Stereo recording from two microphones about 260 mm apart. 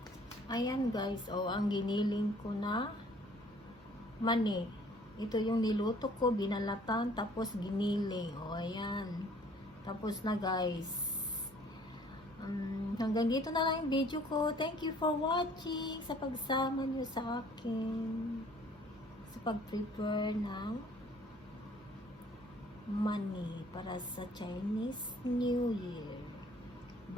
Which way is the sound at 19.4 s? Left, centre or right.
Centre.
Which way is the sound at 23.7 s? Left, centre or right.
Centre.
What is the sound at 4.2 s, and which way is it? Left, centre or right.
A woman's voice, centre.